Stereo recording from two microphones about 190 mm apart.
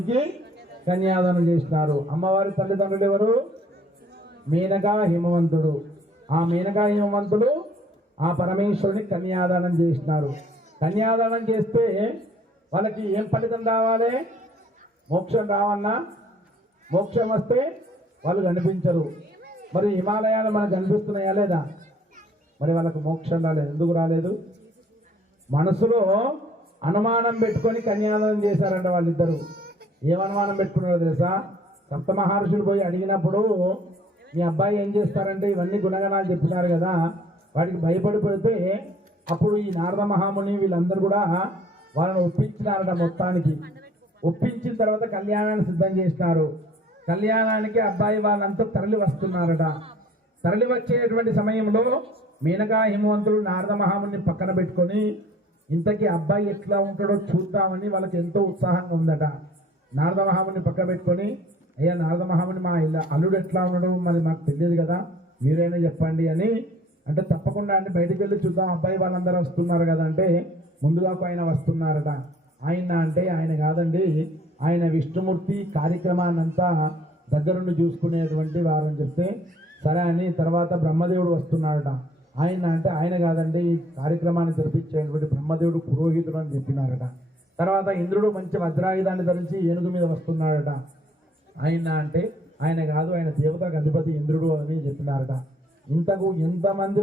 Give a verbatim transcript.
కన్యాదానం చేసినారు. అమ్మవారి తల్లిదండ్రులు ఎవరు? మేనకా హిమవంతుడు. ఆ మేనకా హిమవంతుడు ఆ పరమేశ్వరుని కన్యాదానం చేసినారు. కన్యాదానం చేస్తే వాళ్ళకి ఏం ఫలితం రావాలి? మోక్షం రావన్నా? మోక్షం వస్తే వాళ్ళు కనిపించరు. మరి హిమాలయాలు మనకు కనిపిస్తున్నాయా లేదా? మరి వాళ్ళకు మోక్షం రాలేదు. ఎందుకు రాలేదు? మనసులో అనుమానం పెట్టుకొని కన్యాదానం చేశారంట వాళ్ళిద్దరు. ఏమనుమానం పెట్టుకున్నారో తెలుసా? సప్త మహర్షులు పోయి అడిగినప్పుడు మీ అబ్బాయి ఏం చేస్తారంటే ఇవన్నీ గుణగణాలు చెప్పినారు కదా, వాటికి భయపడిపోతే అప్పుడు ఈ నారద మహాముని వీళ్ళందరూ కూడా వాళ్ళని ఒప్పించినారట. మొత్తానికి ఒప్పించిన తర్వాత కళ్యాణాన్ని సిద్ధం చేసినారు. కళ్యాణానికి అబ్బాయి వాళ్ళంతా తరలి వస్తున్నారట. తరలి వచ్చేటువంటి సమయంలో మేనకా హిమవంతుడు నారద మహాముని పక్కన పెట్టుకొని ఇంతకీ అబ్బాయి ఎట్లా ఉంటాడో చూద్దామని వాళ్ళకి ఎంతో ఉత్సాహంగా ఉందట. నారద మహాముని పక్కన పెట్టుకొని, అయ్యా నారద మహాముని మా ఇల్లు అల్లుడు ఎట్లా ఉన్నాడు మరి మాకు తెలియదు కదా, మీరైనా చెప్పండి అని అంటే, తప్పకుండా అంటే బయటికి వెళ్ళి చూద్దాం, అబ్బాయి వాళ్ళందరూ వస్తున్నారు కదా అంటే, ముందుగా ఆయన వస్తున్నారట. ఆయన అంటే ఆయన కాదండి, ఆయన విష్ణుమూర్తి కార్యక్రమాన్ని అంతా దగ్గరుండి చూసుకునేటువంటి వారు అని చెప్తే, సరే అని తర్వాత బ్రహ్మదేవుడు వస్తున్నారట. ఆయన అంటే ఆయన కాదండి, ఈ కార్యక్రమాన్ని జరిపించేటువంటి బ్రహ్మదేవుడు పురోహితుడు అని చెప్పినారట. తర్వాత ఇంద్రుడు మంచి వజ్రాయుధాన్ని ధరించి ఏనుగు మీద వస్తున్నాడట. ఆయన అంటే ఆయన కాదు, ఆయన దేవతకు అధిపతి ఇంద్రుడు అని చెప్పినారట. ఇంతకు ఎంతమంది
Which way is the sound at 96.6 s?
30° right (ahead or behind).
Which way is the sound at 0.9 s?
30° right (ahead or behind).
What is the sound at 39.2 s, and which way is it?
A man's voice, 40° right (ahead or behind).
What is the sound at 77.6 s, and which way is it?
A man's voice, 35° right (ahead or behind).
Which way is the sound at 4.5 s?
30° right (ahead or behind).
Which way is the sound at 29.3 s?
55° right (ahead or behind).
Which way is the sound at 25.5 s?
35° right (ahead or behind).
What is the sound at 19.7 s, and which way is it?
A man's voice, 30° right (ahead or behind).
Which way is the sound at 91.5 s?
60° right (ahead or behind).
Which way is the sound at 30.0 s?
30° right (ahead or behind).